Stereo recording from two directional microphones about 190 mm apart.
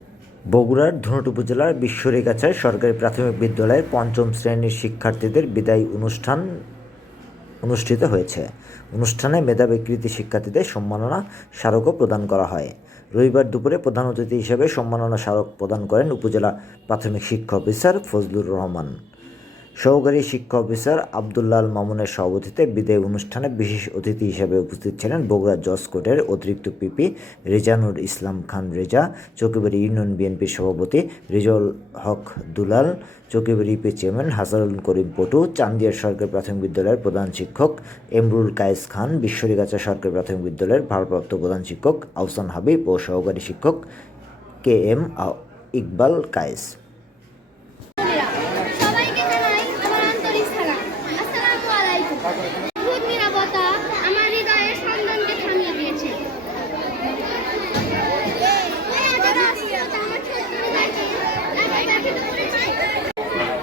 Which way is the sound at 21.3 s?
15° left (ahead or behind).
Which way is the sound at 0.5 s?
10° left (ahead or behind).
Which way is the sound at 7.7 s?
15° left (ahead or behind).